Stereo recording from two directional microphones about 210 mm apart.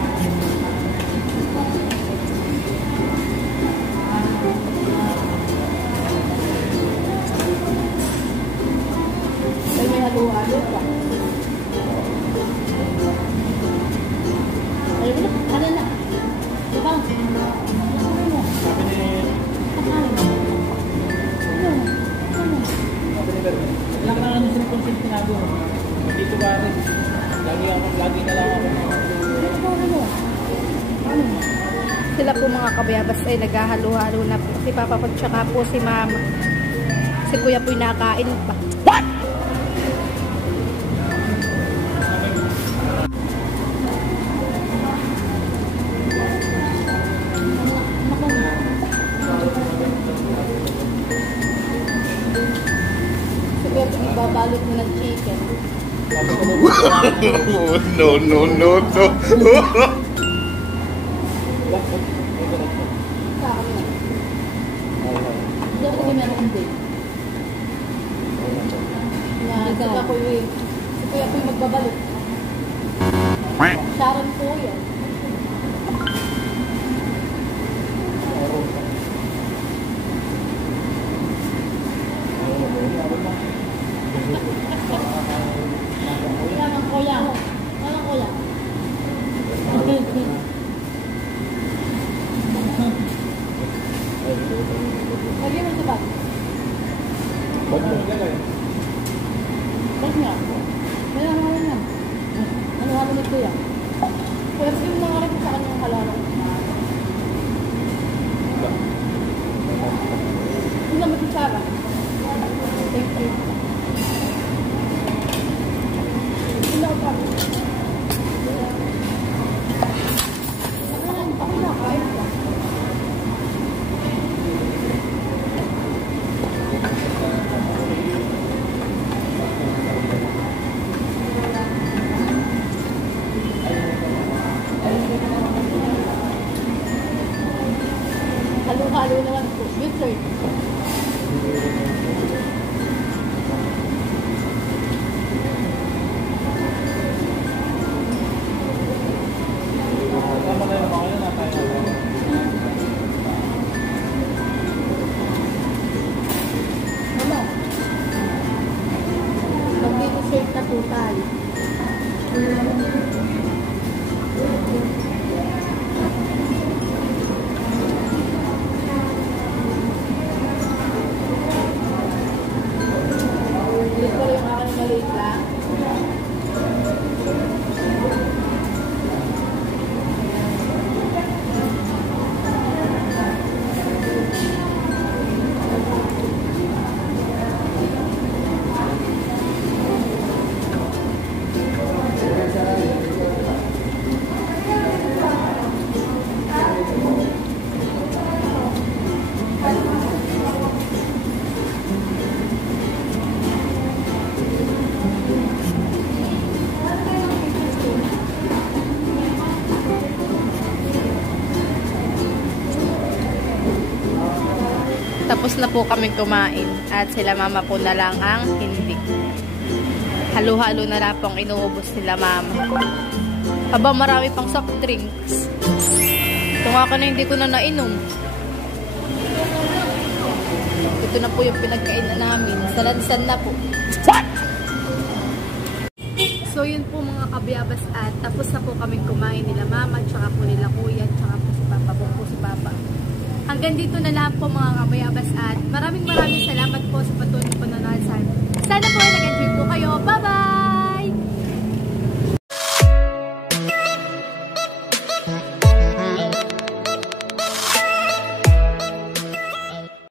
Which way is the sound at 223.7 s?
10° left (ahead or behind).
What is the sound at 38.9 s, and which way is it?
Speech, centre (ahead or behind).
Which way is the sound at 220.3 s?
10° left (ahead or behind).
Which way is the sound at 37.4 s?
25° left (ahead or behind).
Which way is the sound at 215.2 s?
5° left (ahead or behind).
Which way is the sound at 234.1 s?
Centre (ahead or behind).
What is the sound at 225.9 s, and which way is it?
Music, centre (ahead or behind).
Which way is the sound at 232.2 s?
20° left (ahead or behind).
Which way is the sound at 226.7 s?
10° left (ahead or behind).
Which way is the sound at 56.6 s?
Centre (ahead or behind).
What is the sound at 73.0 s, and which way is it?
Music, centre (ahead or behind).